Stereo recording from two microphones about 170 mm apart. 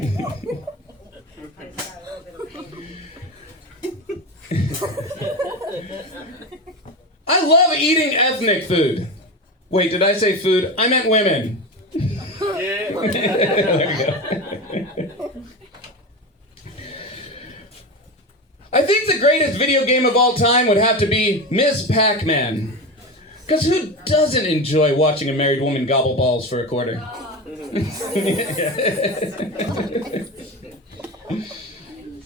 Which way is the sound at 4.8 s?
25° right (ahead or behind).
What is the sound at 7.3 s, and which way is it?
Speech, 35° left (ahead or behind).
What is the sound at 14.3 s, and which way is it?
Chuckle, 40° left (ahead or behind).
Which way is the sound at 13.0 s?
40° left (ahead or behind).